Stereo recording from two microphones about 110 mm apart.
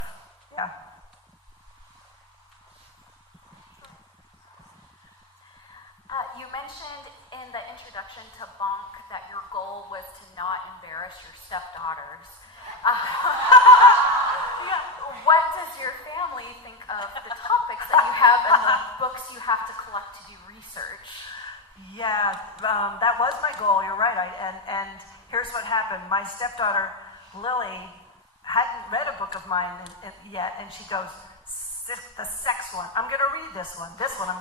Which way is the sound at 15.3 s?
45° left (ahead or behind).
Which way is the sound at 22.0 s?
45° left (ahead or behind).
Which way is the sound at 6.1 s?
40° left (ahead or behind).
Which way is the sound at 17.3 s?
45° left (ahead or behind).